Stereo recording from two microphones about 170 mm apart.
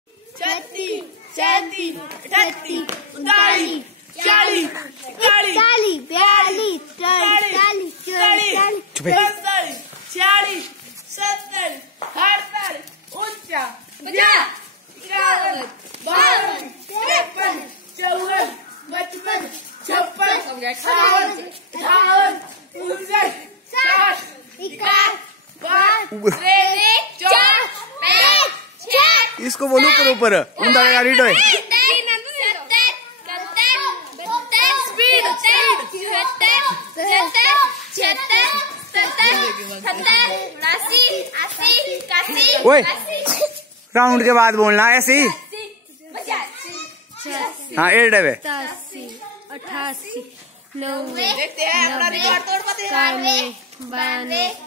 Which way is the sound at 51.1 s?
65° right (ahead or behind).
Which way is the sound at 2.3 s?
40° right (ahead or behind).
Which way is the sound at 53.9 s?
30° right (ahead or behind).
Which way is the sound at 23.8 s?
70° right (ahead or behind).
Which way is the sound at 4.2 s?
40° right (ahead or behind).